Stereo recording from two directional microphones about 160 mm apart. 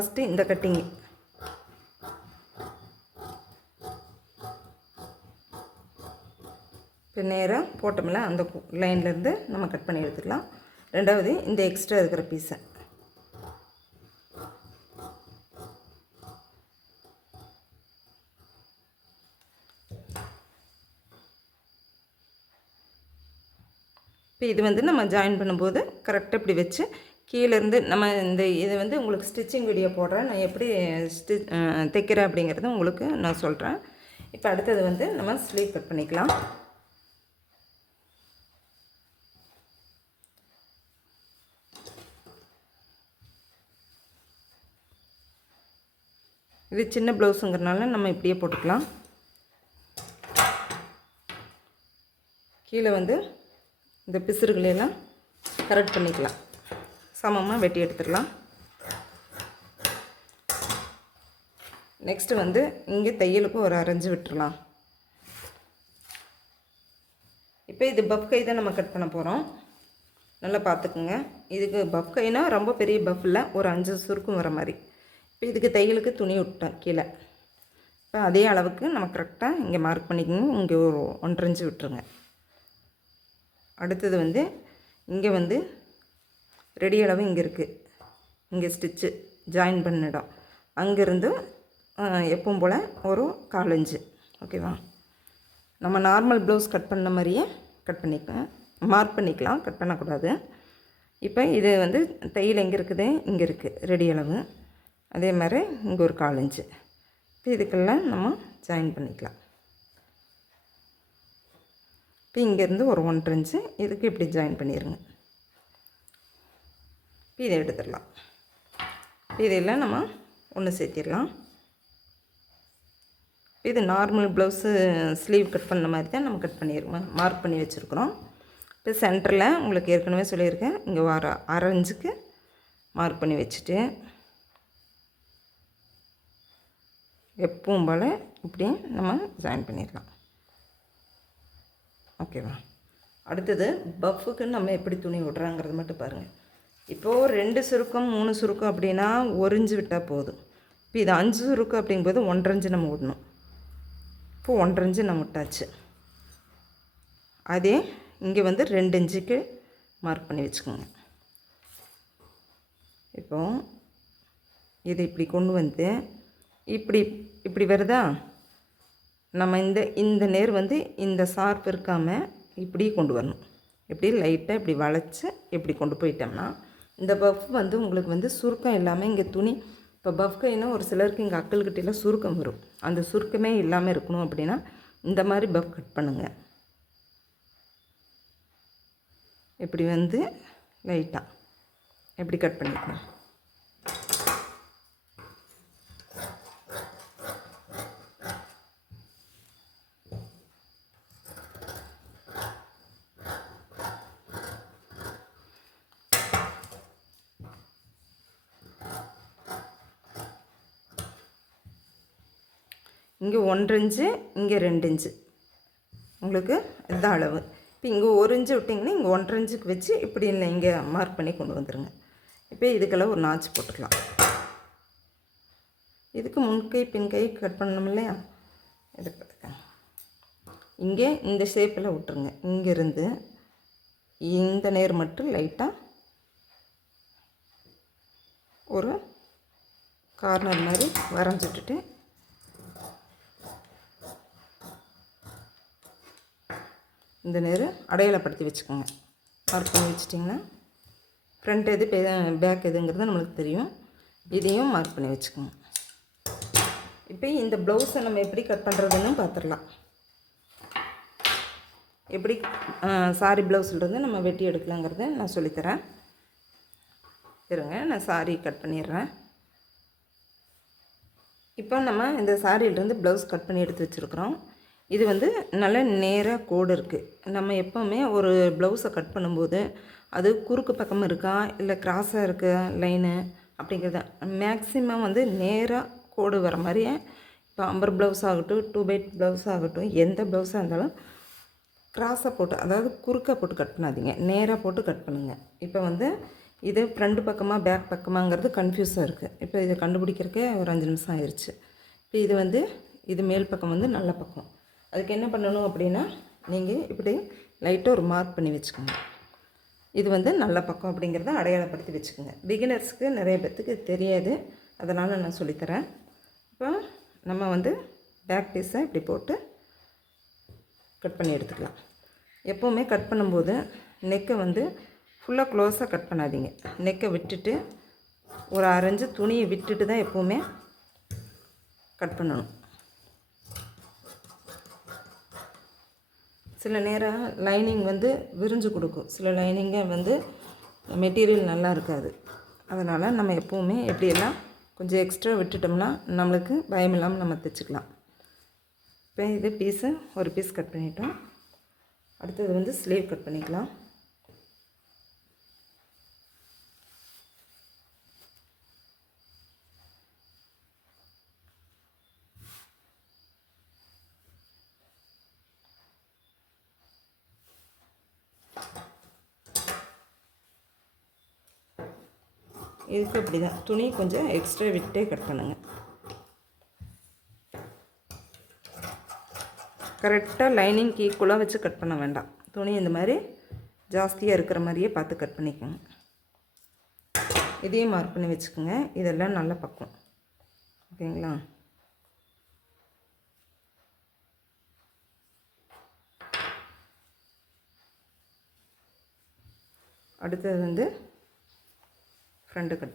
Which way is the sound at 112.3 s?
15° left (ahead or behind).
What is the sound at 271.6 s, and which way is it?
A woman's voice, 5° left (ahead or behind).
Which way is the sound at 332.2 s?
20° left (ahead or behind).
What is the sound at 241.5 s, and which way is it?
Speech, 10° left (ahead or behind).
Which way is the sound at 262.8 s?
Centre (ahead or behind).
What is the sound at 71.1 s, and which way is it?
Speech, centre (ahead or behind).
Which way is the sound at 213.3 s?
10° left (ahead or behind).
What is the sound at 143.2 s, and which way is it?
Speech, 5° left (ahead or behind).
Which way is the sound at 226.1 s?
20° left (ahead or behind).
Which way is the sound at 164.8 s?
10° right (ahead or behind).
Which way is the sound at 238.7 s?
25° left (ahead or behind).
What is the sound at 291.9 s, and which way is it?
Speech, 25° left (ahead or behind).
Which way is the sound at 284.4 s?
5° right (ahead or behind).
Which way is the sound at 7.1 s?
20° right (ahead or behind).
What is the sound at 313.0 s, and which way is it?
Speech, 20° right (ahead or behind).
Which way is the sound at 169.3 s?
10° right (ahead or behind).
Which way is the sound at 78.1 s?
25° left (ahead or behind).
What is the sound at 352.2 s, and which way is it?
Speech, 20° right (ahead or behind).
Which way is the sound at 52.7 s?
35° left (ahead or behind).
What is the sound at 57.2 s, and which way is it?
Speech, 5° left (ahead or behind).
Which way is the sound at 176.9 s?
20° left (ahead or behind).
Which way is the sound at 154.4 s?
15° right (ahead or behind).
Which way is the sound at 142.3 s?
15° left (ahead or behind).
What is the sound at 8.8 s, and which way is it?
A woman's voice, 10° left (ahead or behind).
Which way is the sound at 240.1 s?
25° left (ahead or behind).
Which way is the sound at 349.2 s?
10° left (ahead or behind).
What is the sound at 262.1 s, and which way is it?
A woman's voice, 10° left (ahead or behind).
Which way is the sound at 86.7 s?
10° right (ahead or behind).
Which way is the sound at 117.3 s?
5° left (ahead or behind).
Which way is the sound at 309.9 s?
25° left (ahead or behind).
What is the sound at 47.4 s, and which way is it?
Speech, 10° left (ahead or behind).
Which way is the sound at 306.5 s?
20° left (ahead or behind).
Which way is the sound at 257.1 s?
15° left (ahead or behind).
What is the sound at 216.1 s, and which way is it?
A woman's voice, 15° left (ahead or behind).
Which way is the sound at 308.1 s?
25° left (ahead or behind).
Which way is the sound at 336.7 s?
15° right (ahead or behind).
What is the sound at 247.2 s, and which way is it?
Speech, 20° left (ahead or behind).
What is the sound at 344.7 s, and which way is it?
Speech, 25° left (ahead or behind).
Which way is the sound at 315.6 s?
5° right (ahead or behind).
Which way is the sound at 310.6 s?
Centre (ahead or behind).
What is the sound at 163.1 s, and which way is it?
Speech, 20° right (ahead or behind).